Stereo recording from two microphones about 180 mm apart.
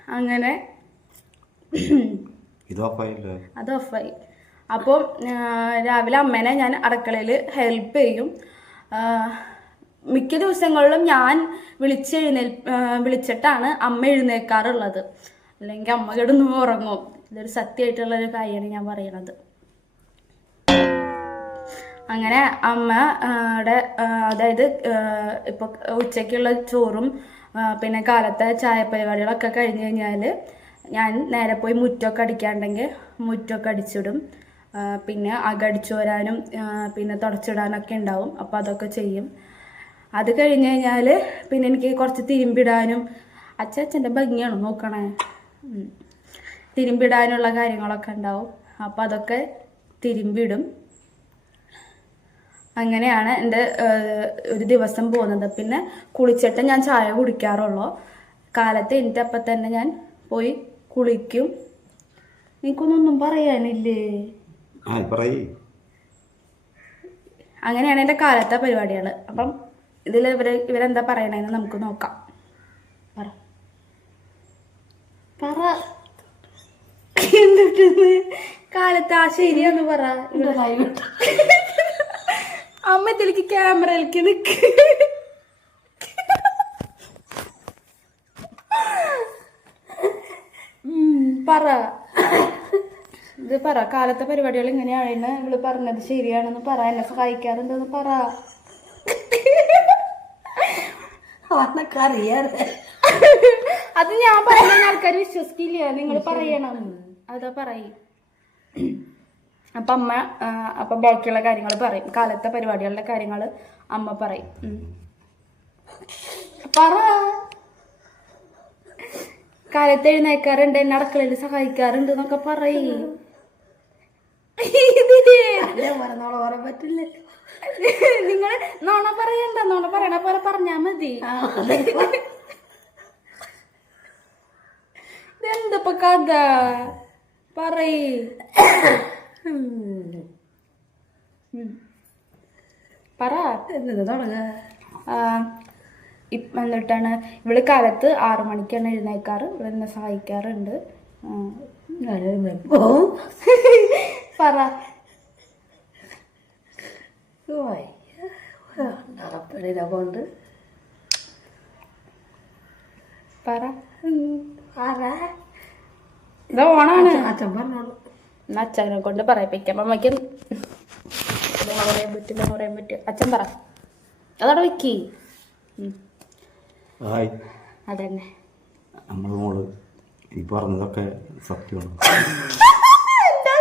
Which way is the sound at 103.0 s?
Centre (ahead or behind).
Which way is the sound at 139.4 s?
15° left (ahead or behind).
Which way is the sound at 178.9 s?
20° right (ahead or behind).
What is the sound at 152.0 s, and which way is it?
A woman's voice, 10° left (ahead or behind).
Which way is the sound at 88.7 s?
5° right (ahead or behind).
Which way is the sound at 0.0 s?
5° right (ahead or behind).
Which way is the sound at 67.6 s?
5° right (ahead or behind).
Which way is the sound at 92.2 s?
20° left (ahead or behind).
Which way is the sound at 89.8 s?
20° left (ahead or behind).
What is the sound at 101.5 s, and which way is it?
A woman's voice, 20° left (ahead or behind).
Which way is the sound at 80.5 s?
25° left (ahead or behind).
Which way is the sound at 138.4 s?
15° left (ahead or behind).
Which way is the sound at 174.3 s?
5° left (ahead or behind).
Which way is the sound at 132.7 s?
15° left (ahead or behind).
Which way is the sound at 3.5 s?
5° right (ahead or behind).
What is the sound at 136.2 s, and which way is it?
A woman's voice, 5° right (ahead or behind).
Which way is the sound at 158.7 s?
15° left (ahead or behind).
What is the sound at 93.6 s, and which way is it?
A woman's voice, 10° right (ahead or behind).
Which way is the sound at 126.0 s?
15° left (ahead or behind).